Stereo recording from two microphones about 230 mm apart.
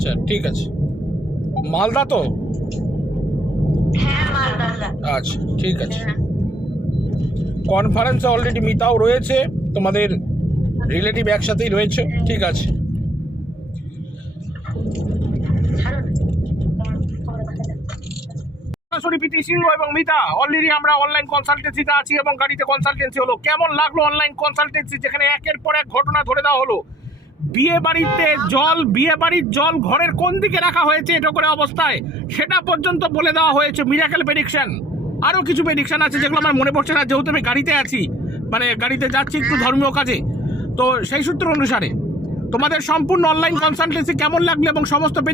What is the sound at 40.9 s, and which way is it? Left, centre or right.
Speech, centre.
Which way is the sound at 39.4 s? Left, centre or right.
Centre.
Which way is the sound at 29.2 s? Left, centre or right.
Centre.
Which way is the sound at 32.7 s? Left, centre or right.
Centre.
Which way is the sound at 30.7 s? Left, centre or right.
Centre.